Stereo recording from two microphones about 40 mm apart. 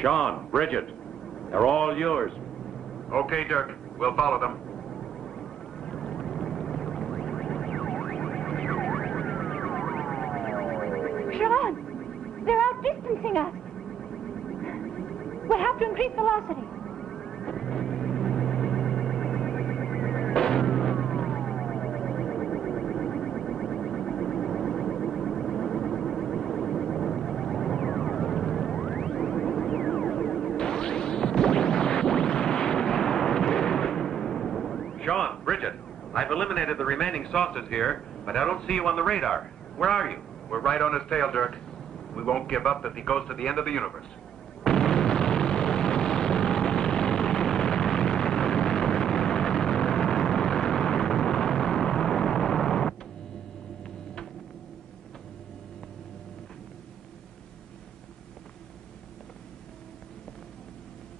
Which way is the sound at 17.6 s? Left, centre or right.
Centre.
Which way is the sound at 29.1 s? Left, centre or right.
Centre.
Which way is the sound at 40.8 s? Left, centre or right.
Centre.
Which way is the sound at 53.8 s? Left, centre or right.
Centre.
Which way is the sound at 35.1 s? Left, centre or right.
Centre.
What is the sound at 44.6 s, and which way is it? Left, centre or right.
Explosion, centre.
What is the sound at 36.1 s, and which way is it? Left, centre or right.
A man's voice, centre.